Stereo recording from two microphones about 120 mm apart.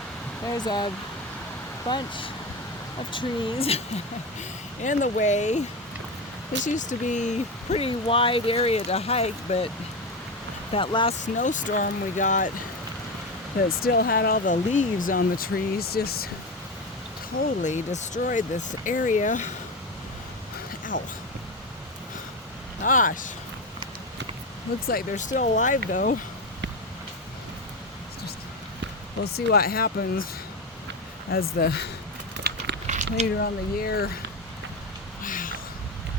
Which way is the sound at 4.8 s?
90° left.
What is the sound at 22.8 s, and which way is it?
Speech, 90° left.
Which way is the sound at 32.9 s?
90° right.